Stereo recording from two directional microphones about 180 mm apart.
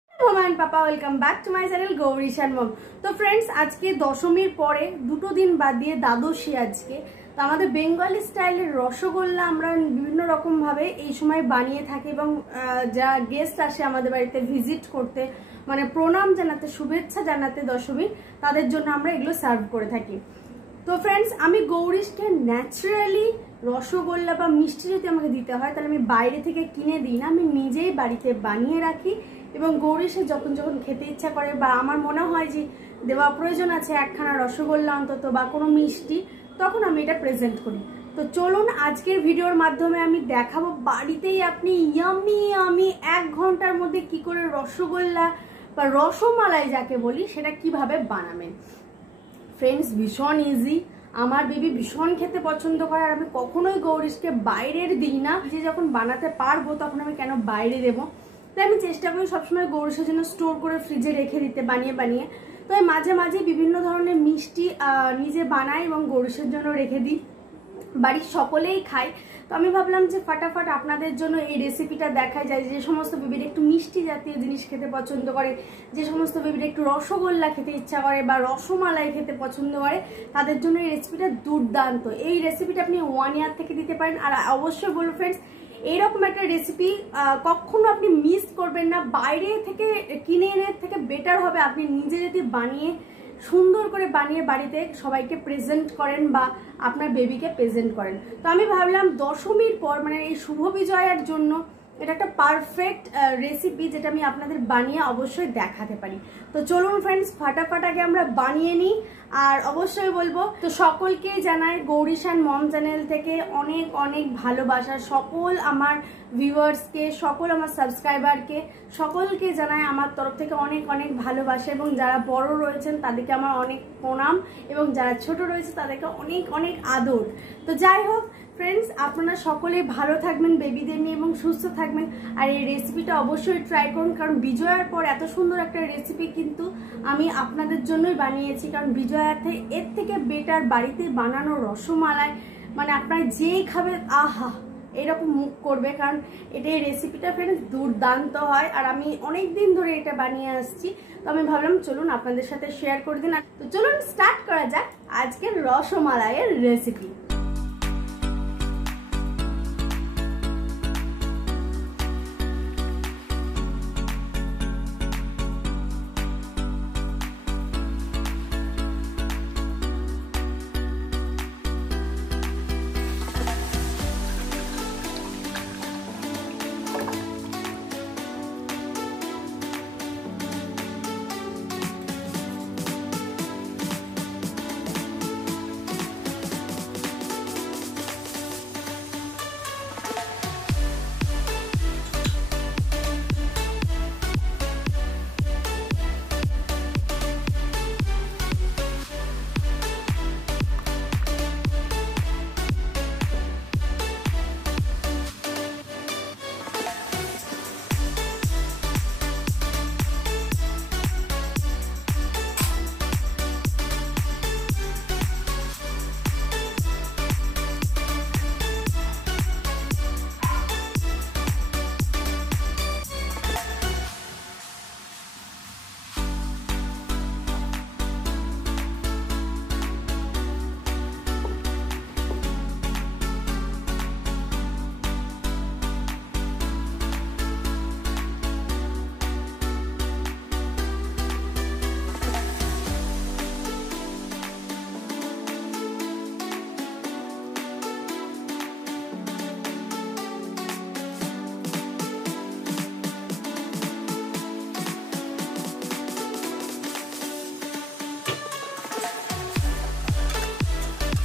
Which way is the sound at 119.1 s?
15° right (ahead or behind).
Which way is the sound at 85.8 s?
15° right (ahead or behind).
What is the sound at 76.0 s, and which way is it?
A woman's voice, 15° right (ahead or behind).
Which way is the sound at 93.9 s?
15° right (ahead or behind).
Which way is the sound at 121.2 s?
15° right (ahead or behind).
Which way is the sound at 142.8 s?
15° right (ahead or behind).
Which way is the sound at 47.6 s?
15° right (ahead or behind).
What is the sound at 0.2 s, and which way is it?
A woman's voice, 15° right (ahead or behind).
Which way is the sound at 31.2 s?
15° right (ahead or behind).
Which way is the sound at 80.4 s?
15° right (ahead or behind).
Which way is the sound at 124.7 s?
15° right (ahead or behind).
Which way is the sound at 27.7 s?
15° right (ahead or behind).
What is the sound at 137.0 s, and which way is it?
A woman's voice, 15° right (ahead or behind).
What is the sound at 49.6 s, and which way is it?
A woman's voice, 15° right (ahead or behind).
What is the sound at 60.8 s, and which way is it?
A woman's voice, 15° right (ahead or behind).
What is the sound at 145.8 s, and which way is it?
A woman's voice, 15° right (ahead or behind).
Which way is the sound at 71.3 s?
15° right (ahead or behind).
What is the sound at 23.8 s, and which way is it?
A woman's voice, 15° right (ahead or behind).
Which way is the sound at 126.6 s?
15° right (ahead or behind).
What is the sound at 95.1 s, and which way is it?
A woman's voice, 15° right (ahead or behind).